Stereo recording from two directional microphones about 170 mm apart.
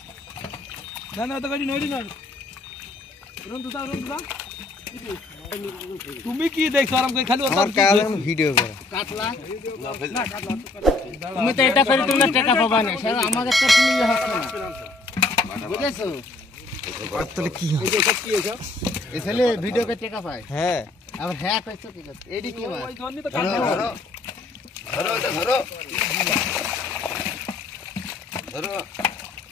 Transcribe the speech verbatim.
না না তো গাড়ি নড়ি না রন দুটা রন দুটা তুমি কি দেখছো আরাম করে খালি ওর কালে ভিডিও করে কাটলা না কাটলা তুমি তো এটা করে তুমি টাকা পাবা না স্যার আমাদের তো তুমি হচ্ছে না বুঝেছো তাহলে কি হয় এই সব কি হইছে এসলে ভিডিও কে টাকা পায় হ্যাঁ আবার হ্যাঁ কইছো কি করতে এডি কি মাছ ওই ধরনি তো ধরো ধরো ধরো ধরো ধরো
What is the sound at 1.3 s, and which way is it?
Speech, centre (ahead or behind).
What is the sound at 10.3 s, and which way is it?
Speech, 15° left (ahead or behind).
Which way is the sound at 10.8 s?
5° right (ahead or behind).